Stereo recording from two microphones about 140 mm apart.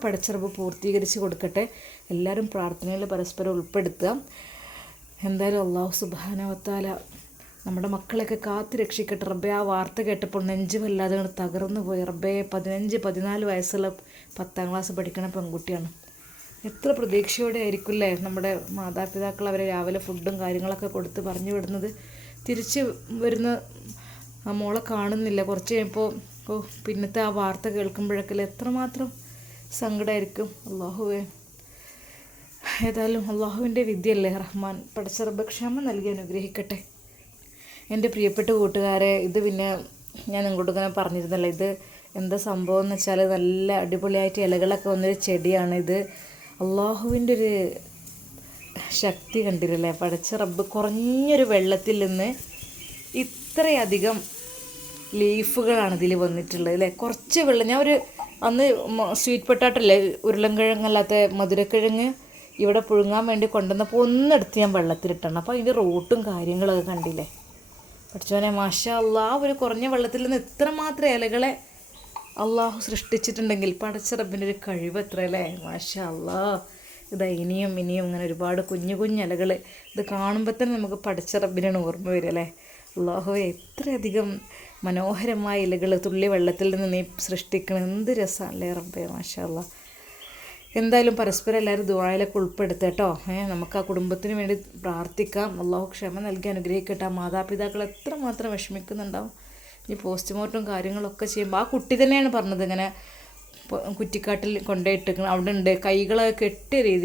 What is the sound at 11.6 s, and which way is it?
Speech, 15° right (ahead or behind).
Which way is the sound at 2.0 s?
25° right (ahead or behind).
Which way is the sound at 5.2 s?
30° right (ahead or behind).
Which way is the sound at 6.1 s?
10° right (ahead or behind).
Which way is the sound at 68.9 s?
5° right (ahead or behind).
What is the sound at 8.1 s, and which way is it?
Speech, 5° right (ahead or behind).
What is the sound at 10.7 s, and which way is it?
Speech, 5° right (ahead or behind).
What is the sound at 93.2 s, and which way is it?
A woman's voice, 10° right (ahead or behind).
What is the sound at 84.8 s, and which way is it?
Speech, centre (ahead or behind).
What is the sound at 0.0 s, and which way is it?
Speech, 10° right (ahead or behind).